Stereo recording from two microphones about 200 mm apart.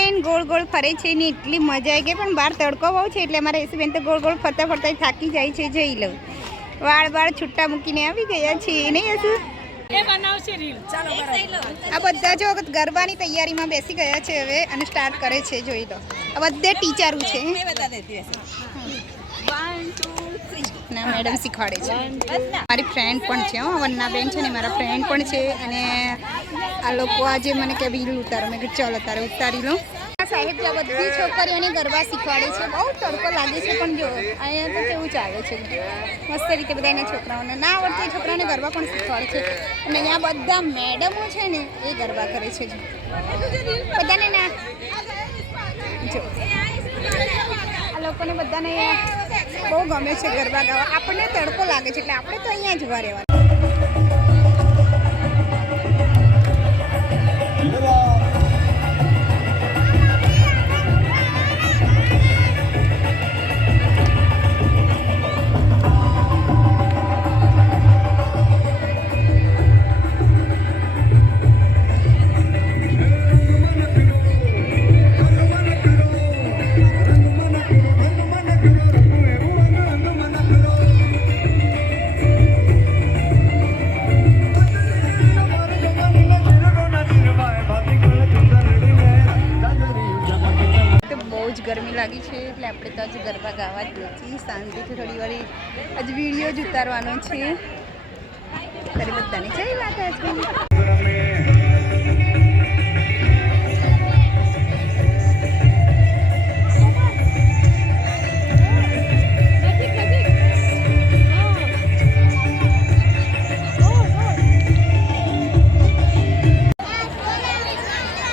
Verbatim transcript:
ગોળ ગોળ ફરે છે ને એટલી મજા આવી ગઈ, પણ બહાર તડકો બહુ છે એટલે અમારા યશુબેન તો ગોળ ગોળ ફરતા ફરતા થાકી જાય છે. જઈ લઉં વાળ વાળ છૂટા મૂકીને આવી ગયા છીએ નહીં યશુ? આ બધા જો ગરબાની તૈયારીમાં બેસી ગયા છે હવે અને સ્ટાર્ટ કરે છે. જોઈ લો આ બધે ટીચરું છે ના મેડમ શીખવાડે છે. મારી ફ્રેન્ડ પણ છે હો, વન્નાબેન છે ને મારા ફ્રેન્ડ પણ છે. અને આ લોકો આજે મને કે રીલ ઉતારો, મેં કે ચાલો તારે ઉતારી લો. સાહેબ ત્યાં બધી છોકરીઓને ગરબા શીખવાડે છે. બહુ તડકો લાગે છે પણ જો અહીંયા તો કેવું ચાલે છે મસ્ત રીતે બધા એના છોકરાઓને ના આવડતું એ છોકરાઓને ગરબા પણ શીખવાડે છે. અને અહીંયા બધા મેડમો છે ને એ ગરબા કરે છે. બધાને ના જો આ લોકોને બધાને બહુ ગમે છે ગરબા ગાવા. આપણને તડકો લાગે છે એટલે આપણે તો અહીંયા જ ઉભા રહેવાનું. ગરમી લાગી છે એટલે આપણે તો હજુ ગરબા ગાવા જ નથી. શાંતિથી થોડી વાર હજુ વિડીયો જ ઉતારવાનો છે. ત્યારે બધાને જય માતાજી.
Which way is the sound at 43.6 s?
5° right (ahead or behind).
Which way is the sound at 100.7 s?
60° left (ahead or behind).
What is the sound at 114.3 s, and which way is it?
Music, 50° left (ahead or behind).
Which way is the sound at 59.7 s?
45° right (ahead or behind).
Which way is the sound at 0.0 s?
Centre (ahead or behind).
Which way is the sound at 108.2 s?
60° left (ahead or behind).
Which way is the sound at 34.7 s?
10° left (ahead or behind).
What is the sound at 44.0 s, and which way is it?
Speech, 15° right (ahead or behind).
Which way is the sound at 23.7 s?
Centre (ahead or behind).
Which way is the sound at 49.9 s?
15° right (ahead or behind).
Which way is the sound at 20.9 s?
10° right (ahead or behind).